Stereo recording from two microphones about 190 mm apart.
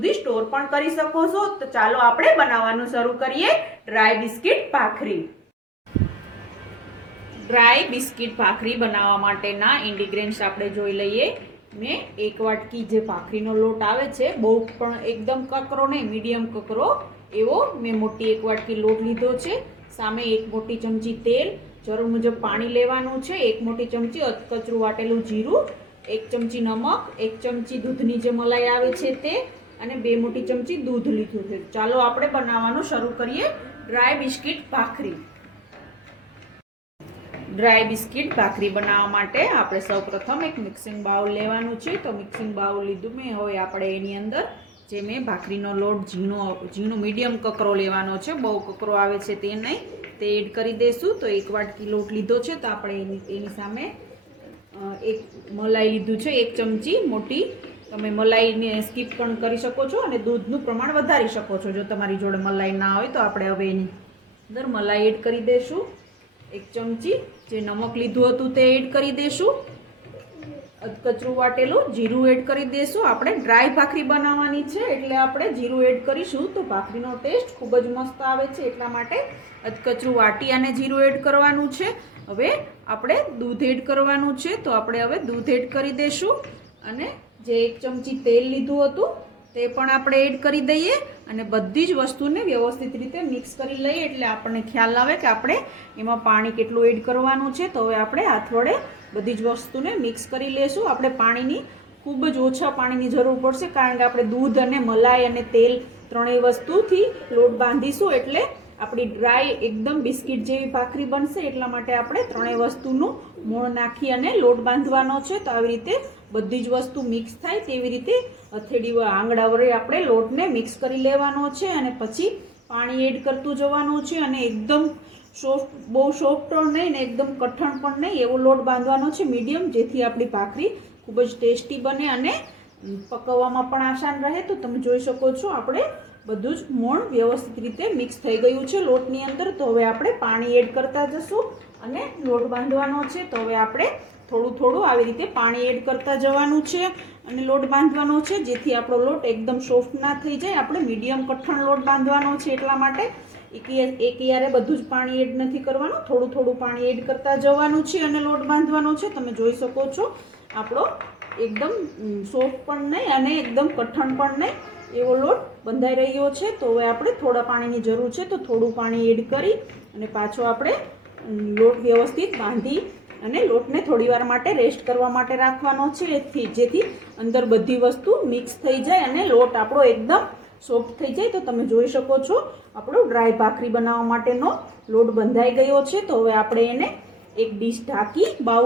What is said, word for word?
Store પણ કરી શકો છો. તો ચાલો આપણે બનાવવાનું શરૂ કરીએ ડ્રાય બિસ્કિટ ભાખરી. ડ્રાય બિસ્કિટ ભાખરી બનાવવા માટેના ઇન્ગ્રેડિયન્ટ્સ આપણે જોઈ લઈએ. મેં એક વાટકી જે ભાખરીનો લોટ આવે છે, બહુ પણ એકદમ કકરો નહીં, મીડિયમ કકરો એવો મેં મોટી એક વાટકી લોટ લીધો છે. સામે એક મોટી ચમચી તેલ, જરૂર મુજબ પાણી લેવાનું છે. એક મોટી ચમચી અધકચરું વાટેલું જીરું, એક ચમચી નમક, એક ચમચી દૂધની જે મલાઈ આવે છે તે, અને બે મોટી ચમચી દૂધ લીધું છે. ચાલો આપણે બનાવવાનું શરૂ કરીએ ડ્રાય બિસ્કિટ ભાખરી. ડ્રાય બિસ્કિટ ભાખરી બનાવવા માટે આપણે સૌપ્રથમ એક મિક્સિંગ બાઉલ લેવાનું છે. તો મિક્સિંગ બાઉલ લીધું મેં. હવે આપણે એની અંદર જે મેં ભાખરીનો લોટ ઝીણો ઝીણો મીડિયમ કકરો લેવાનો છે, બહુ કકરો આવે છે તે નહીં, તે એડ કરી દઈશું. તો એક વાટકી લોટ લીધો છે, તો આપણે એની એની સામે એક મલાઈ લીધું છે, એક ચમચી મોટી. તમે મલાઈને સ્કીપ પણ કરી શકો છો અને દૂધનું પ્રમાણ વધારી શકો છો. જો તમારી જોડે મલાઈ ના હોય તો આપણે હવે એની અંદર મલાઈ એડ કરી દઈશું. એક ચમચી જે નમક લીધું હતું તે એડ કરી દઈશું. અધકચરું વાટેલું જીરું એડ કરી દઈશું. આપણે ડ્રાય ભાખરી બનાવવાની છે એટલે આપણે જીરું એડ કરીશું તો ભાખરીનો ટેસ્ટ ખૂબ જ મસ્ત આવે છે. એટલા માટે અધકચરું વાટી અને જીરું એડ કરવાનું છે. હવે આપણે દૂધ એડ કરવાનું છે. તો આપણે હવે દૂધ એડ કરી દઈશું અને જે એક ચમચી તેલ લીધું હતું તે પણ આપણે એડ કરી દઈએ અને બધી જ વસ્તુને વ્યવસ્થિત રીતે મિક્સ કરી લઈએ એટલે આપણને ખ્યાલ આવે કે આપણે એમાં પાણી કેટલું એડ કરવાનું છે. તો હવે આપણે હાથ વડે બધી જ વસ્તુને મિક્સ કરી લઈશું. આપણે પાણીની ખૂબ જ ઓછા પાણીની જરૂર પડશે કારણ કે આપણે દૂધ અને મલાઈ અને તેલ ત્રણેય વસ્તુથી લોટ બાંધીશું એટલે આપણી ડ્રાય એકદમ બિસ્કિટ જેવી ભાખરી બનશે. એટલા માટે આપણે ત્રણેય વસ્તુનું મોણ નાખી અને લોટ બાંધવાનો છે. તો આવી રીતે બધી જ વસ્તુ મિક્સ થાય તેવી રીતે હથેળી આંગળા વડે આપણે લોટને મિક્સ કરી લેવાનો છે અને પછી પાણી એડ કરતું જવાનું છે અને એકદમ સોફ્ટ, બહુ સોફ્ટ નહીં ને એકદમ કઠણ પણ નહીં એવો લોટ બાંધવાનો છે, મીડિયમ, જેથી આપણી ભાખરી ખૂબ જ ટેસ્ટી બને અને પકવવામાં પણ આસાન રહે. તો તમે જોઈ શકો છો આપણે બધું જ મોણ વ્યવસ્થિત રીતે મિક્સ થઈ ગયું છે લોટની અંદર. તો હવે આપણે પાણી એડ કરતા જશું અને લોટ બાંધવાનો છે. તો હવે આપણે થોડું થોડું આવી રીતે પાણી એડ કરતા જવાનું છે અને લોટ બાંધવાનો છે જેથી આપણો લોટ એકદમ સોફ્ટ ના થઈ જાય. આપણે મીડિયમ કઠણ લોટ બાંધવાનો છે એટલા માટે એક યારે બધું જ પાણી એડ નથી કરવાનું, થોડું થોડું પાણી એડ કરતા જવાનું છે અને લોટ બાંધવાનો છે. તમે જોઈ શકો છો આપણો એકદમ સોફ્ટ પણ નહીં અને એકદમ કઠણ પણ નહીં એવો લોટ બંધાઈ રહ્યો છે. તો હવે આપણે થોડા પાણીની જરૂર છે તો થોડું પાણી એડ કરી અને પાછો આપણે લોટ વ્યવસ્થિત બાંધી અને લોટને થોડી વાર માટે રેસ્ટ કરવા માટે રાખવાનો છે એથી જેથી અંદર બધી વસ્તુ મિક્સ થઈ જાય અને લોટ આપણો એકદમ સોફ્ટ થઈ જાય. તો તમે જોઈ શકો છો આપણો ડ્રાય ભાખરી બનાવવા માટેનો લોટ બંધાઈ ગયો છે. તો હવે આપણે એને એક ડીશ ઢાંકી બાઉલ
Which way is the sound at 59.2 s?
35° right (ahead or behind).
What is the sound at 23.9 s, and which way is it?
A woman's voice, 35° right (ahead or behind).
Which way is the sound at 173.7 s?
25° right (ahead or behind).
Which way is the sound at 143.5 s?
30° right (ahead or behind).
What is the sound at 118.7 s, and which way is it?
A woman's voice, 35° right (ahead or behind).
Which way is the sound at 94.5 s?
45° right (ahead or behind).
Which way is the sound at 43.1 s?
40° right (ahead or behind).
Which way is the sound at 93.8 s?
35° right (ahead or behind).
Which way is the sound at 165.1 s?
30° right (ahead or behind).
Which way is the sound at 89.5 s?
45° right (ahead or behind).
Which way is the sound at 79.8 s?
50° right (ahead or behind).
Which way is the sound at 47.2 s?
55° right (ahead or behind).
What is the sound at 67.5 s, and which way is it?
A woman's voice, 45° right (ahead or behind).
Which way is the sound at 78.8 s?
35° right (ahead or behind).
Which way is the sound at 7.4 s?
40° right (ahead or behind).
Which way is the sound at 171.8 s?
30° right (ahead or behind).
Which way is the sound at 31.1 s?
35° right (ahead or behind).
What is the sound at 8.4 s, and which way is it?
A woman's voice, 40° right (ahead or behind).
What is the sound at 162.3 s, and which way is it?
A woman's voice, 30° right (ahead or behind).